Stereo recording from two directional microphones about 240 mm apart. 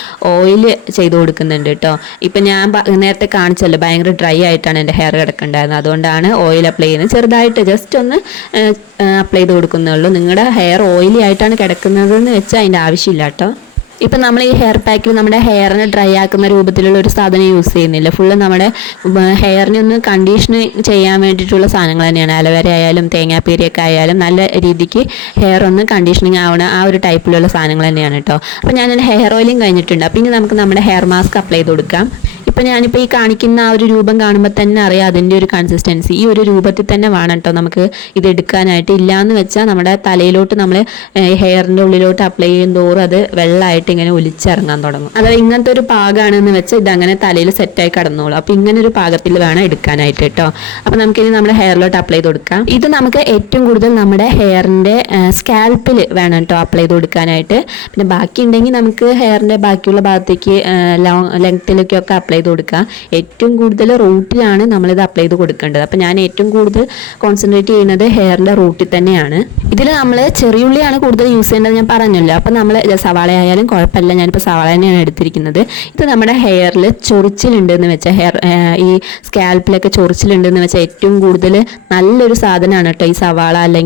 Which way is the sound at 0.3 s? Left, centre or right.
Left.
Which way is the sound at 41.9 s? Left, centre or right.
Left.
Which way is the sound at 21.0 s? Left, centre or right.
Left.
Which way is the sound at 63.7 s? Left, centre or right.
Left.